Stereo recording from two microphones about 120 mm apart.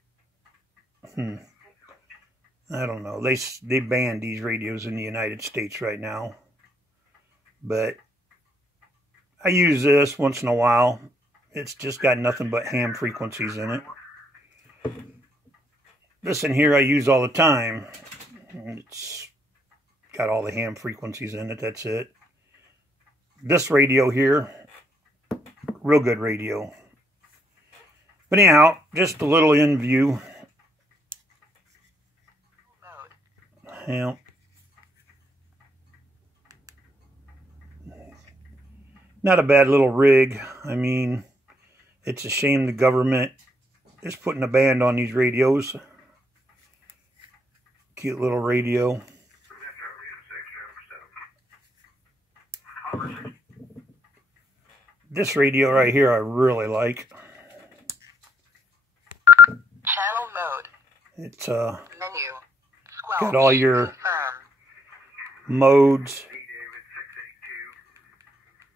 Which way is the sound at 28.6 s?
25° right (ahead or behind).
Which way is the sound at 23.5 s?
25° right (ahead or behind).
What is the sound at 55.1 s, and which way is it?
Speech, 25° right (ahead or behind).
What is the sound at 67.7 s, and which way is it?
Radio, 25° right (ahead or behind).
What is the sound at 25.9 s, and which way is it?
Speech, 25° right (ahead or behind).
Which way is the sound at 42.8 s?
25° right (ahead or behind).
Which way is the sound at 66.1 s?
25° right (ahead or behind).